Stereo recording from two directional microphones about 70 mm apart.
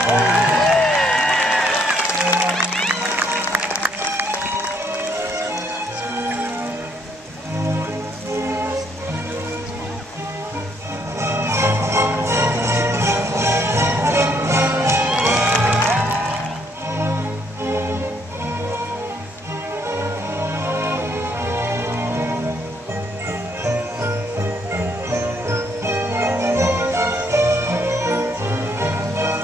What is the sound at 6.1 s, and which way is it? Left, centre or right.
Music, right.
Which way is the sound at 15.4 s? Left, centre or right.
Centre.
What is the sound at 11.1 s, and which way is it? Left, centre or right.
Music, right.